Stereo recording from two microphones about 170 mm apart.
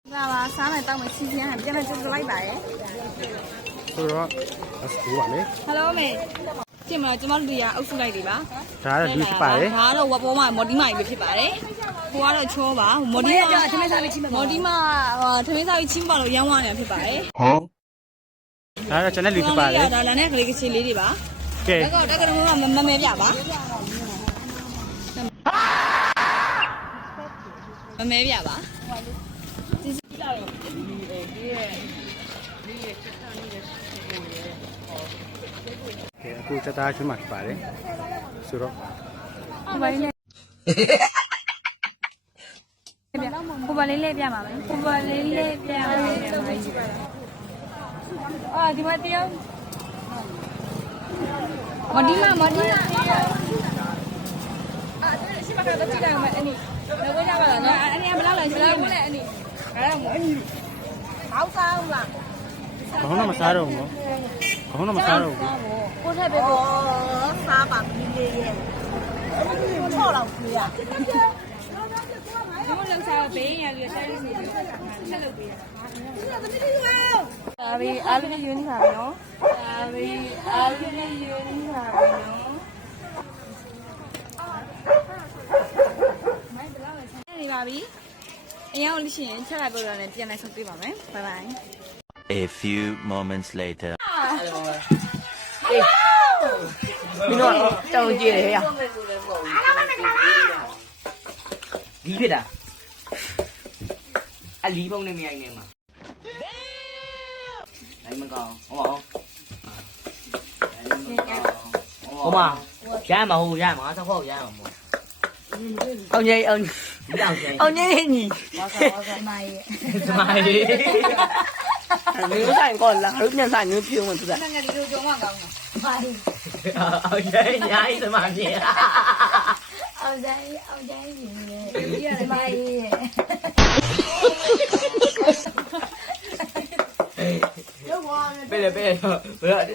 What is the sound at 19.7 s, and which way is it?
Speech, 40° right (ahead or behind).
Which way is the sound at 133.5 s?
Centre (ahead or behind).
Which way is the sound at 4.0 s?
5° left (ahead or behind).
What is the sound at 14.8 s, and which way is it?
Speech, 15° right (ahead or behind).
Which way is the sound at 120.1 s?
Centre (ahead or behind).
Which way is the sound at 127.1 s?
Centre (ahead or behind).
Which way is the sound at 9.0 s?
35° right (ahead or behind).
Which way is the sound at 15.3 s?
25° right (ahead or behind).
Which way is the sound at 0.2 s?
20° right (ahead or behind).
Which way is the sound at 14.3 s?
30° right (ahead or behind).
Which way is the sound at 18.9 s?
5° right (ahead or behind).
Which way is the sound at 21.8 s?
50° right (ahead or behind).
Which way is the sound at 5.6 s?
35° right (ahead or behind).